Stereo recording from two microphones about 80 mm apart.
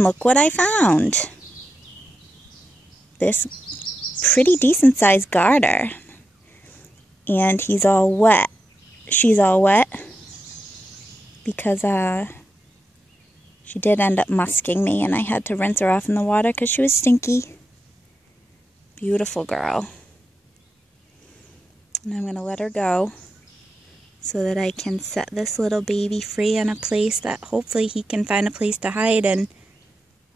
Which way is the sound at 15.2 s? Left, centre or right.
Left.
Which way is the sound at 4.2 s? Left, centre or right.
Centre.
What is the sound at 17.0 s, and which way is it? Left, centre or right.
Speech, left.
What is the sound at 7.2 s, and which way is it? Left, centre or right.
Speech, left.